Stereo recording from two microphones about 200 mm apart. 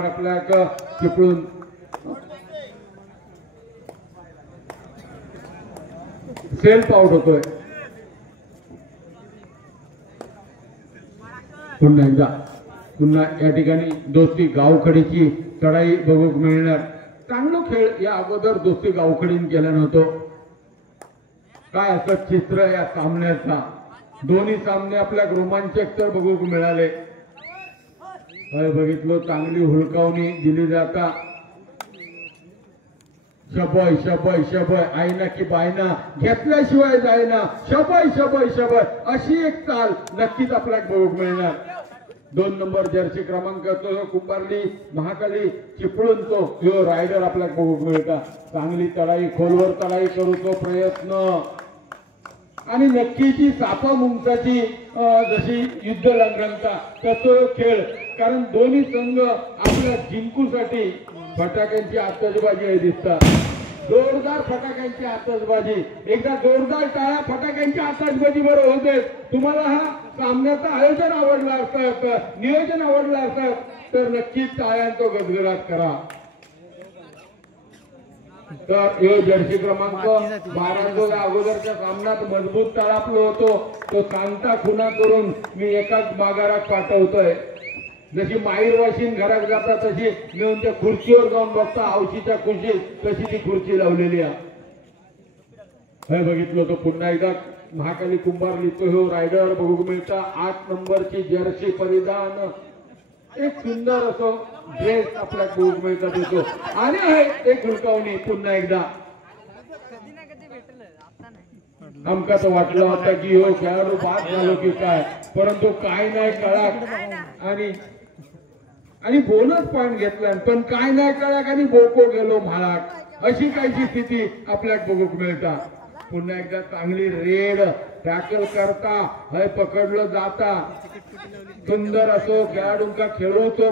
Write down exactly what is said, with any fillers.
आपल्या Chiplun self out होतोय पुन्हा एकदा पुन्हा या ठिकाणी दोस्ती गावखडीची चढाई बघूक मिळणार चांगलं खेळ या अगोदर दोस्ती गावखडीन केला नव्हतो काय असं चित्र या सामन्याचा दोन्ही सामने आपल्या रोमांचक तर बघूक मिळाले बघितलो चांगली हुलकावणी दिली जाता शबय शबय शबय आईना की बायना घेतल्याशिवाय जायना शबय शबय शबय अशी एक चाल नक्कीच आपल्याला बघूक मिळणार दोन नंबर जर्सी क्रमांक तो कुंभारली महाकाली चिपळून तो यो रायडर आपल्याला बघूक मिळता चांगली तळाई खोलवर तळाई करू तो प्रयत्न आणि नक्कीची सापा मुंगसाची जशी युद्ध रंगता तसं खेळ कारण दोन्ही संघ आपल्या जिंकूसाठी फटाक्यांची आतषबाजी आहे दिसतात जोरदार फटाक्यांची आतषबाजी एकदा जोरदार टाळ्या फटाक्यांची आतषबाजी बरोबर होते तुम्हाला हा सामन्याचं आयोजन आवडलं असतं नियोजन आवडलं असतं तर नक्कीच टाळ्यांचा गजगजाट करा तर यो जर्सी क्रमांक बाराचा अगोदरच्या सामन्यात मजबूत तळापलो होतो तो सांगता खुना करून मी एकाच बागारात पाठवतोय जशी माहीर वाशीन घरात जाता तशी मी त्या खुर्चीवर जाऊन बघता आवशीच्या खुर्चीत तशी ती खुर्ची लावलेली आहे बघितलं तो पुन्हा एकदा महाकाली कुंभारली तो हो रायडर बघू मिळता आठ नंबरची जर्सी परिधान एक सुंदर असो ड्रेस आपल्या बघू मिळतात येतो आणि आहे एक हुलकावणी पुन्हा एकदा आमका तर वाटलं होतं की हो खेळाडू बाद झालो की काय परंतु काय नाही कळाक आणि आणि बोनस पॉइंट घेतला पण काय नाही कळाक आणि बोको गेलो म्हाळाक अशी काहीची स्थिती आपल्याला बघूक मिळता पुन्हा एकदा चांगली रेड टॅकल करता हय पकडलं जाता सुंदर असो खेळाडूंका खेळवतो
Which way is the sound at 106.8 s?
45° right (ahead or behind).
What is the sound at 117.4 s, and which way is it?
A man's voice, 55° right (ahead or behind).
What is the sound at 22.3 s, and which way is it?
A man's voice, 55° right (ahead or behind).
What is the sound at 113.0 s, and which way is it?
A man's voice, 45° right (ahead or behind).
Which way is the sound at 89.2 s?
45° right (ahead or behind).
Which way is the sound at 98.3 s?
45° right (ahead or behind).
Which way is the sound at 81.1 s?
45° right (ahead or behind).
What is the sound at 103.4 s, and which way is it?
A man's voice, 45° right (ahead or behind).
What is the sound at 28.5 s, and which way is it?
A man's voice, 55° right (ahead or behind).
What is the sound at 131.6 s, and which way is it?
A man's voice, 60° right (ahead or behind).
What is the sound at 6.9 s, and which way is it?
A man's voice, 60° right (ahead or behind).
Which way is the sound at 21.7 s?
55° right (ahead or behind).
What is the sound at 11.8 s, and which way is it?
A man's voice, 65° right (ahead or behind).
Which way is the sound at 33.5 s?
60° right (ahead or behind).